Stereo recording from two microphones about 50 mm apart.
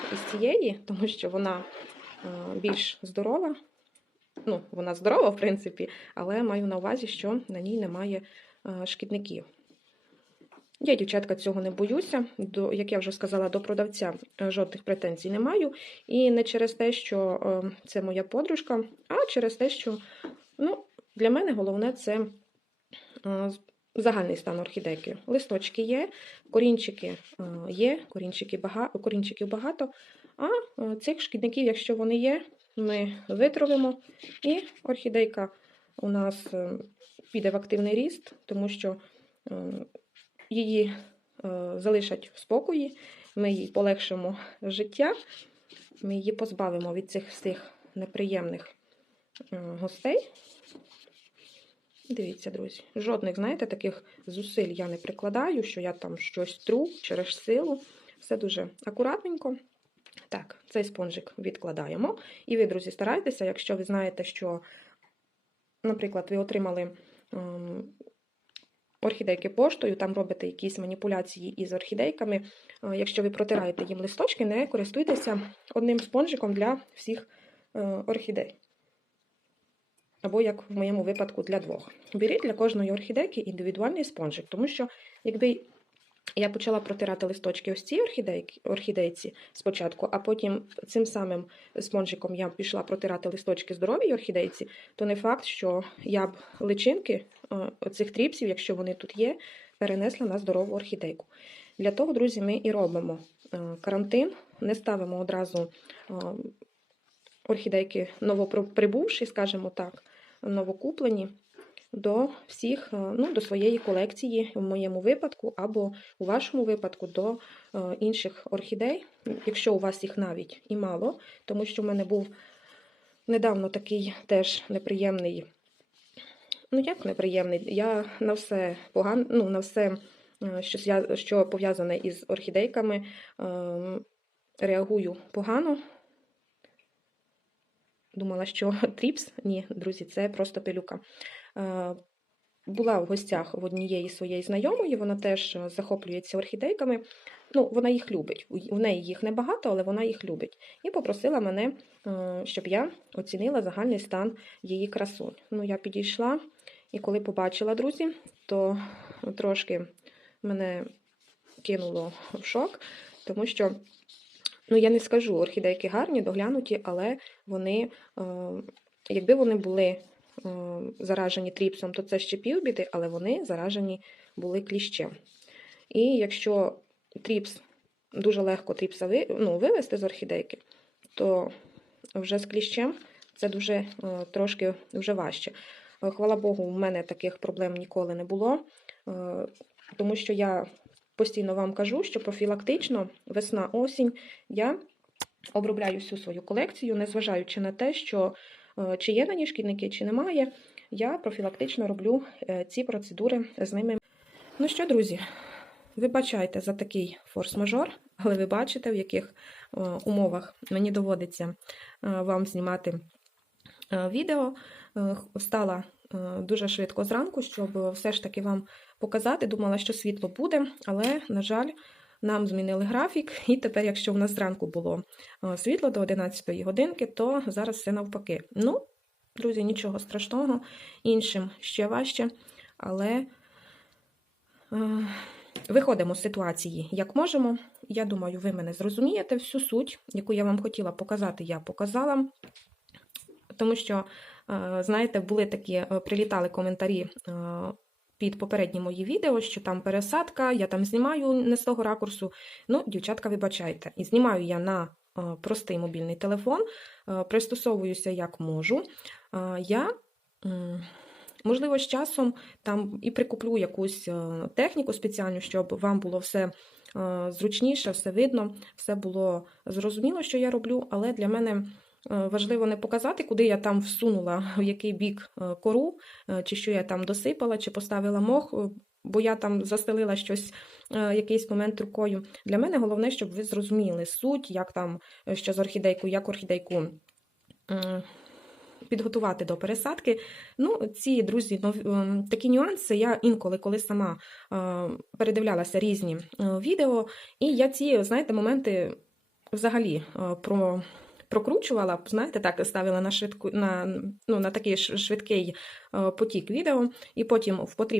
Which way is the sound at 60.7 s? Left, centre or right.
Centre.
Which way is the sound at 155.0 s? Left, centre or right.
Right.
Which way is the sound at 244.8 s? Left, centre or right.
Right.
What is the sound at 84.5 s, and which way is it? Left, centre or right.
Speech, right.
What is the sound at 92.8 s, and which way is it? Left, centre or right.
Speech, centre.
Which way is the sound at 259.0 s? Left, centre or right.
Centre.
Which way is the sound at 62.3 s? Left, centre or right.
Right.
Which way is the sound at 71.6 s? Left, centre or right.
Right.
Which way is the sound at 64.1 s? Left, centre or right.
Right.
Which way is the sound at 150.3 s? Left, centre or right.
Centre.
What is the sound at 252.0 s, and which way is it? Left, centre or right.
Speech, centre.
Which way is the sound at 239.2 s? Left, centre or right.
Centre.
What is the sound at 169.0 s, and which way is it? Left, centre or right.
A woman's voice, centre.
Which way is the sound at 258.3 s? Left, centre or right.
Right.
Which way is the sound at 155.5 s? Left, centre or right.
Centre.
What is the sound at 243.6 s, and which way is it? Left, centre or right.
Speech, centre.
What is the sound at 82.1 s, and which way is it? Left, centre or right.
Speech, right.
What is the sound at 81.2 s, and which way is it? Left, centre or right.
Speech, right.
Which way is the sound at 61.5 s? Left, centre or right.
Centre.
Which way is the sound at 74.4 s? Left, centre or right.
Centre.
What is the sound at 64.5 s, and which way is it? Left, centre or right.
A woman's voice, right.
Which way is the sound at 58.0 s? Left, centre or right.
Centre.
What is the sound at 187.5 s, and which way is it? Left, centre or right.
Speech, right.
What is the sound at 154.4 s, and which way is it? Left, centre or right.
Speech, right.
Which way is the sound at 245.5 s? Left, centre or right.
Centre.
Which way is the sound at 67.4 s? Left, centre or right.
Centre.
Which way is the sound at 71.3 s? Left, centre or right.
Right.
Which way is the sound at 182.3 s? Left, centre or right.
Centre.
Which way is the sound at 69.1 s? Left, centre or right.
Right.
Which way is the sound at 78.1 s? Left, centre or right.
Right.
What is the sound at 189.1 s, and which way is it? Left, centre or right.
A woman's voice, centre.